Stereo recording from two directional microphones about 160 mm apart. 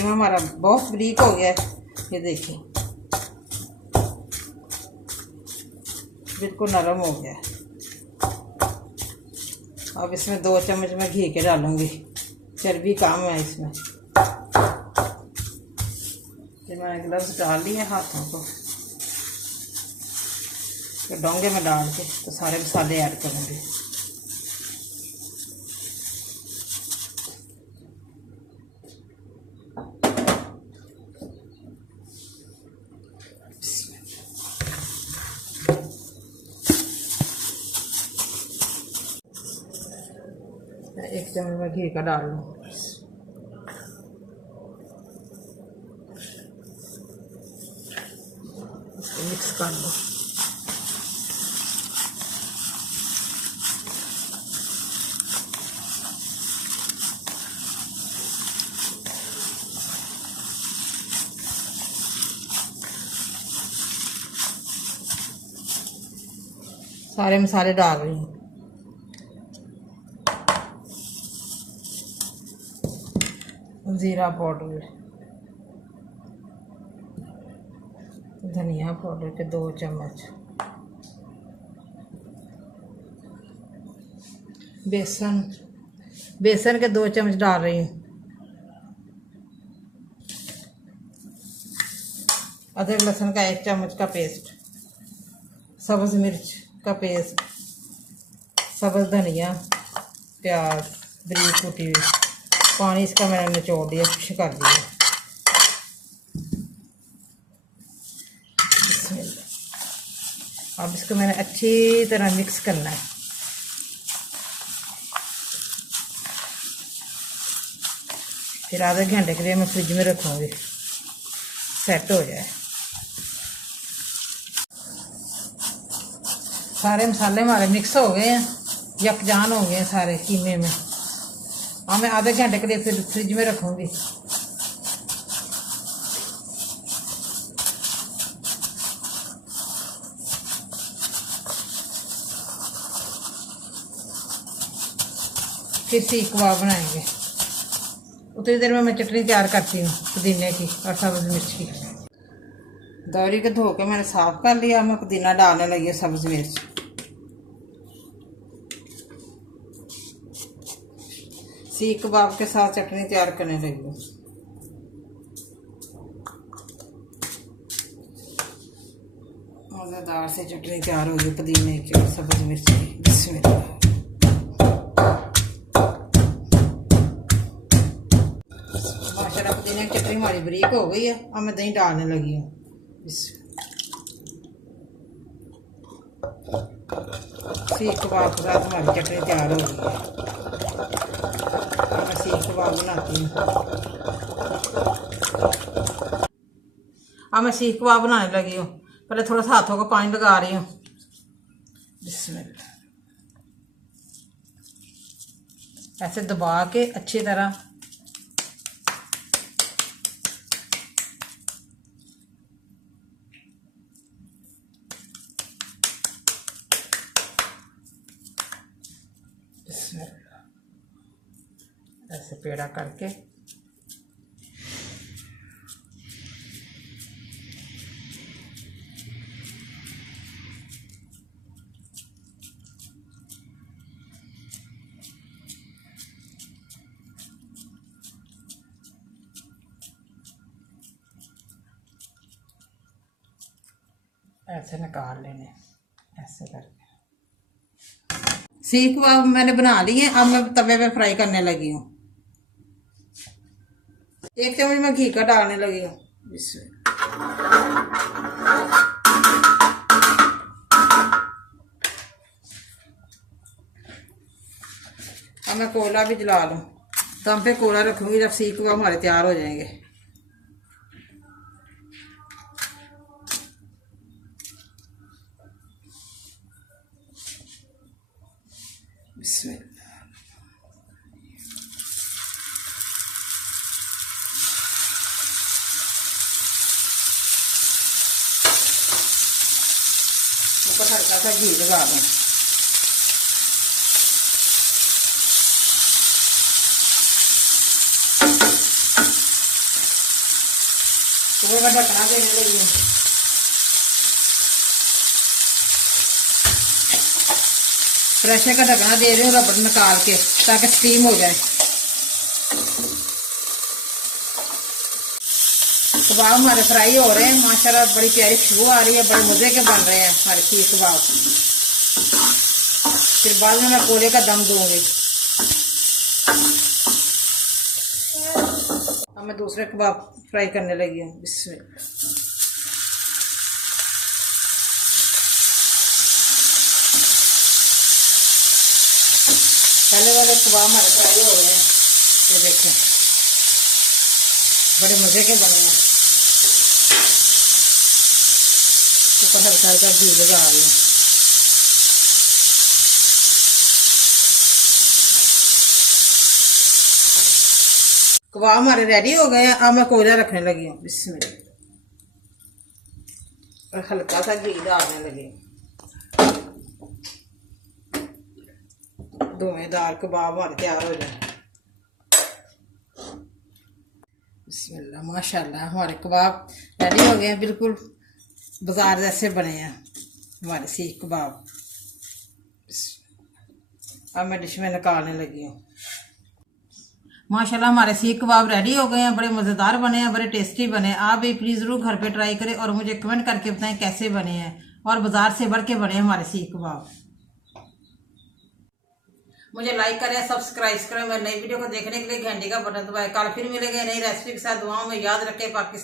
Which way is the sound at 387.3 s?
5° left (ahead or behind).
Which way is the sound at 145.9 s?
Centre (ahead or behind).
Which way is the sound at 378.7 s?
65° left (ahead or behind).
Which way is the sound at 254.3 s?
60° left (ahead or behind).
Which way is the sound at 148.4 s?
Centre (ahead or behind).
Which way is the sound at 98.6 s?
5° right (ahead or behind).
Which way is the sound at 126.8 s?
Centre (ahead or behind).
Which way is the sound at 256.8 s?
Centre (ahead or behind).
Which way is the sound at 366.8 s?
10° right (ahead or behind).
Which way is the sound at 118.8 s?
15° left (ahead or behind).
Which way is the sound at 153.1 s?
60° left (ahead or behind).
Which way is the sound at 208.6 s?
5° right (ahead or behind).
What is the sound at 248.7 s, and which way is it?
A woman's voice, 70° left (ahead or behind).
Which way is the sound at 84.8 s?
Centre (ahead or behind).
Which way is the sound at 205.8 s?
Centre (ahead or behind).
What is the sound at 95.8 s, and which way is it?
Speech, 20° left (ahead or behind).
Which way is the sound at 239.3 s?
Centre (ahead or behind).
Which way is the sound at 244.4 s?
10° right (ahead or behind).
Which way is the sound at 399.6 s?
5° right (ahead or behind).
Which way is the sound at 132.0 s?
Centre (ahead or behind).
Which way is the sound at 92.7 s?
20° left (ahead or behind).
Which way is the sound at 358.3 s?
65° left (ahead or behind).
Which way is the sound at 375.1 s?
55° left (ahead or behind).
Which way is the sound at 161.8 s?
55° left (ahead or behind).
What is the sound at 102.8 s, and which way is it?
Cutlery, centre (ahead or behind).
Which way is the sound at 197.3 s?
Centre (ahead or behind).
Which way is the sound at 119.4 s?
10° left (ahead or behind).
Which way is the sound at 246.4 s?
25° left (ahead or behind).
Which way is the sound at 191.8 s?
10° left (ahead or behind).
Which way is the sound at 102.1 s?
Centre (ahead or behind).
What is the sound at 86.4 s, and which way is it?
Speech, centre (ahead or behind).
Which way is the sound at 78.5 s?
5° right (ahead or behind).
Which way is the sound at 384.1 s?
65° left (ahead or behind).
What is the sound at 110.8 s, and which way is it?
Speech, 10° left (ahead or behind).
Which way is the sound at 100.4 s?
5° left (ahead or behind).